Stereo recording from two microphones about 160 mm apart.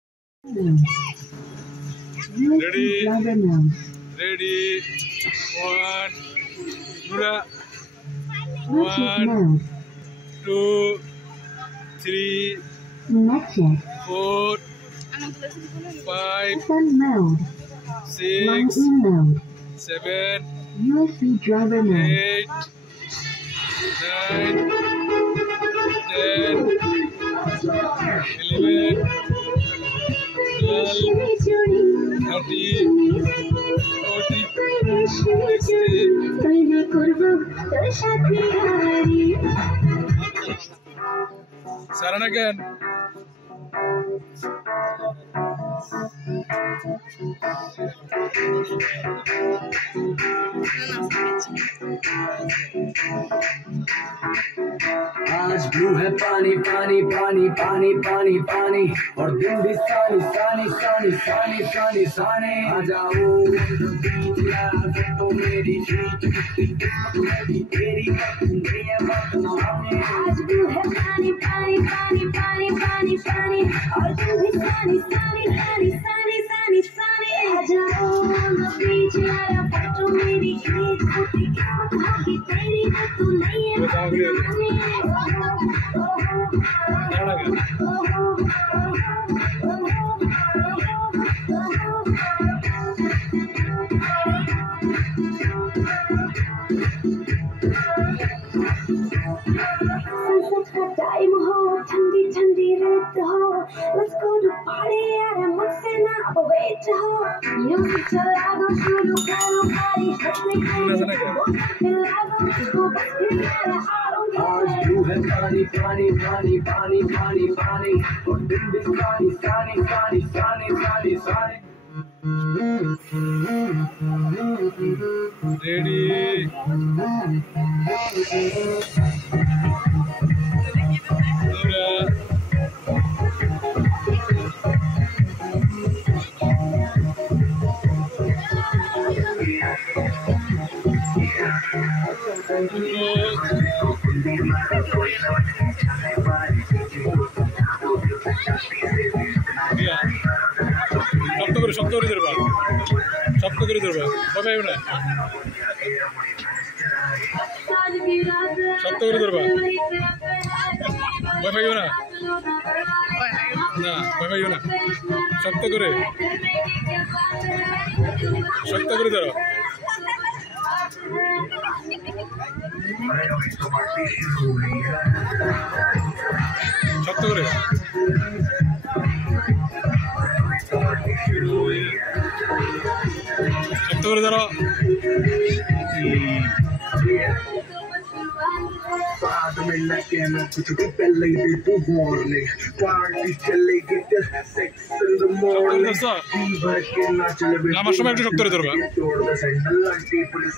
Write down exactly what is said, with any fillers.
Ready, ready, one, Nura, one, two, three, four, five, six, seven, eight, nine, ten, eleven, twelve, thirteen, fourteen, sixteen. Saran again. आज blue है पानी पानी पानी पानी पानी पानी और दिन भी सानी सानी सानी सानी सानी सानी आ जाओ तो मेरी तेरी आज ब्लू है पानी पानी पानी पानी पानी पानी और दिन भी सानी सानी सानी सानी सानी सानी आ जाओ ना बीच आया फोटो मेरी एक होती होगी तेरी तो तू नहीं है टाइम हो ठंडी ठंडी रात हो let's go to party यार मुझसे ना wait हो म्यूजिक चला दो शुरू करो पार्टी हंसने मिला दो इसको बस फिर यार आज ब्लू है पानी पानी पानी पानी पानी पानी और दिन भी सानी सानी सानी सानी सानी सानी ready শক্ত করে শক্ত করে ধরবা শক্ত করে ধরবা সবাই না শক্ত করে ধরবা ভয় পাইও না না ভয় পাইও না শক্ত করে শক্ত করে ধরো শক্ত করে শক্ত করে ধরো बाद में न कहना कुछ भी पहले ही दे तू वार्निंग पार्टी चलेगी till six in the morning जी भर के ना चले बेटा আমার সময় একটু শক্ত করে ধরবা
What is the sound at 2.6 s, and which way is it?
Music, centre (ahead or behind).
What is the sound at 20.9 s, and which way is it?
Speech, 45° left (ahead or behind).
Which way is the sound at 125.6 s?
10° right (ahead or behind).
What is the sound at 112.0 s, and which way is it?
Music, 30° left (ahead or behind).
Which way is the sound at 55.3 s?
25° left (ahead or behind).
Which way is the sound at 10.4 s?
10° right (ahead or behind).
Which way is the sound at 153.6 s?
5° right (ahead or behind).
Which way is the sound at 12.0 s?
5° right (ahead or behind).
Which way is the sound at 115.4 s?
30° left (ahead or behind).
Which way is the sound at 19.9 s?
Centre (ahead or behind).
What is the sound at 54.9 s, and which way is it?
Music, 40° left (ahead or behind).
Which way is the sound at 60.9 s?
45° right (ahead or behind).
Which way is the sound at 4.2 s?
Centre (ahead or behind).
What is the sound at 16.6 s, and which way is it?
Speech, 45° left (ahead or behind).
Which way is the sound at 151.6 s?
Centre (ahead or behind).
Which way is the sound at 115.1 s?
20° left (ahead or behind).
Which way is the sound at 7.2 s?
5° left (ahead or behind).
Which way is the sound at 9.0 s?
5° right (ahead or behind).